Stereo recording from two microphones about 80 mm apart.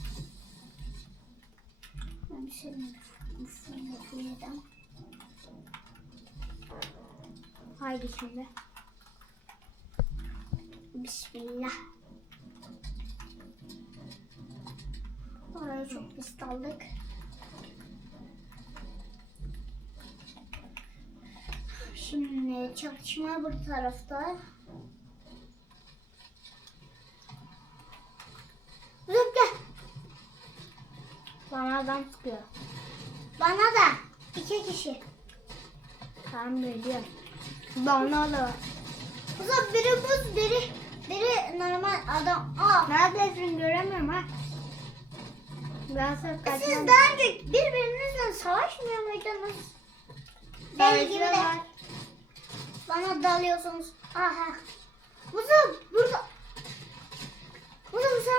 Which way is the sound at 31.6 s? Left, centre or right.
Left.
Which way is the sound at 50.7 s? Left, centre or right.
Left.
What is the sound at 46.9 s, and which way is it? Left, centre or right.
A child's voice, centre.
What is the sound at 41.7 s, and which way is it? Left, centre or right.
A child's voice, right.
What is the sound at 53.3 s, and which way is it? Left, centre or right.
Speech, centre.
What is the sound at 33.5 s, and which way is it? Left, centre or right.
A child's voice, centre.